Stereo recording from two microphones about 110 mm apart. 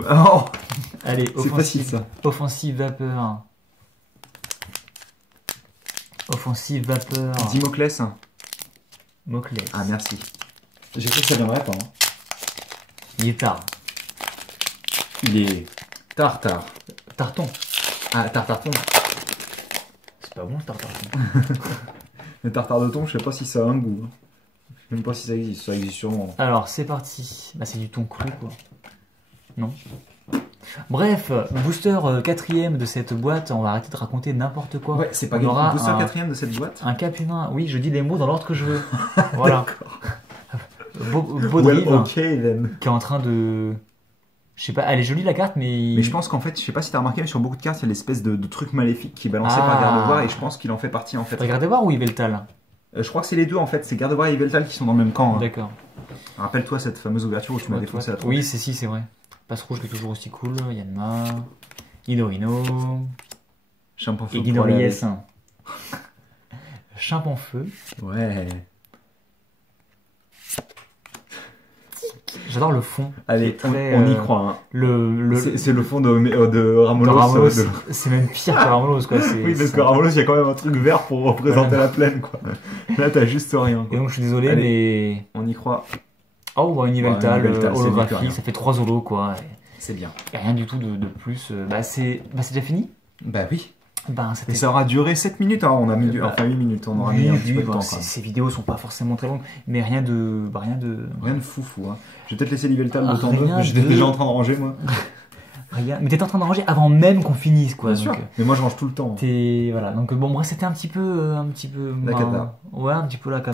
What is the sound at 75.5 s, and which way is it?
Speech, 40° left (ahead or behind).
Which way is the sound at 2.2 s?
40° right (ahead or behind).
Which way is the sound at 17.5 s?
5° right (ahead or behind).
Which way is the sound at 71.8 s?
40° right (ahead or behind).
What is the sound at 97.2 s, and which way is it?
Speech, 25° right (ahead or behind).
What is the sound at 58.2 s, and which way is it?
Speech, 35° right (ahead or behind).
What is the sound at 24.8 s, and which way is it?
Speech, 40° left (ahead or behind).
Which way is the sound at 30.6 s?
35° right (ahead or behind).